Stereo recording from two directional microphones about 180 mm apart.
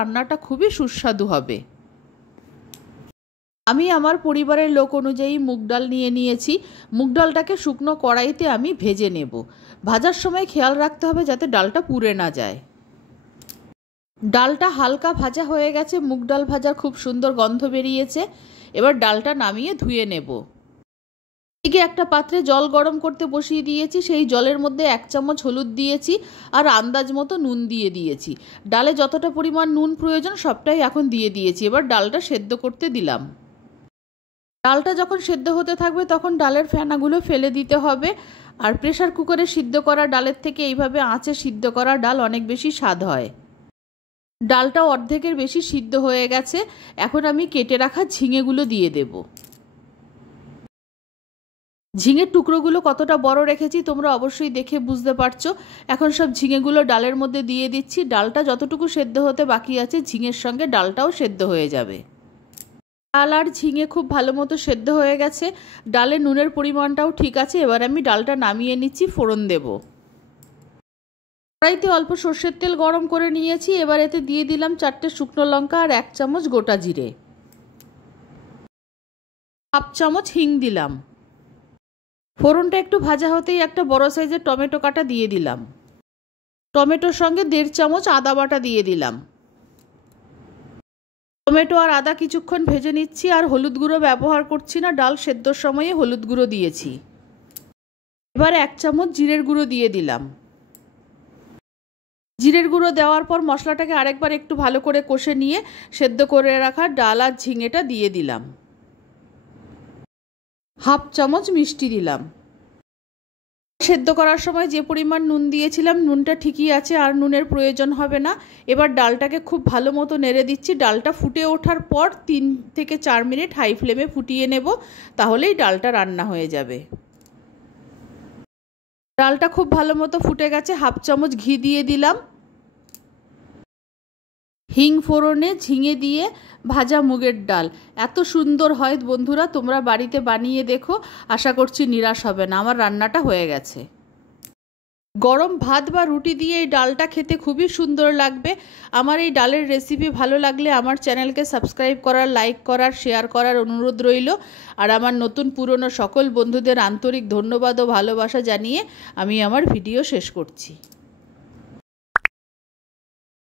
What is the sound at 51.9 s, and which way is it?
Speech, 35° left (ahead or behind).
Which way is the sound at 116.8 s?
40° left (ahead or behind).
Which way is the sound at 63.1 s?
35° left (ahead or behind).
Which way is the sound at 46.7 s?
30° left (ahead or behind).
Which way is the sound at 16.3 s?
30° left (ahead or behind).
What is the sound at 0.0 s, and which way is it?
A woman's voice, 45° left (ahead or behind).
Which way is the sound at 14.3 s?
30° left (ahead or behind).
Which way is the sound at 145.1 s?
40° left (ahead or behind).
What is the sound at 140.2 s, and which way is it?
Speech, 30° left (ahead or behind).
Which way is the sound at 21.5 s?
35° left (ahead or behind).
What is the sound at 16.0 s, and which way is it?
A woman's voice, 20° left (ahead or behind).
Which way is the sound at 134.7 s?
30° left (ahead or behind).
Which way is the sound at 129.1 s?
40° left (ahead or behind).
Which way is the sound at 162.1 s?
Centre (ahead or behind).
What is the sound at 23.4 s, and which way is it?
A woman's voice, 30° left (ahead or behind).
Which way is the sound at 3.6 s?
35° left (ahead or behind).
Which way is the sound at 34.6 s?
30° left (ahead or behind).